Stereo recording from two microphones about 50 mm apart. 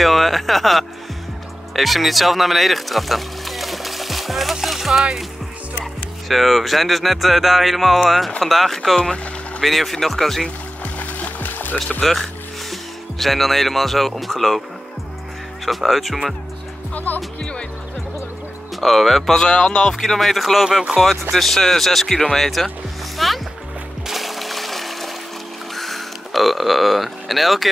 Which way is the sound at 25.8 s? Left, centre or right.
Centre.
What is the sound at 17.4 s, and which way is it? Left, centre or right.
Speech, left.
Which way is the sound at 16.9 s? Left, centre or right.
Left.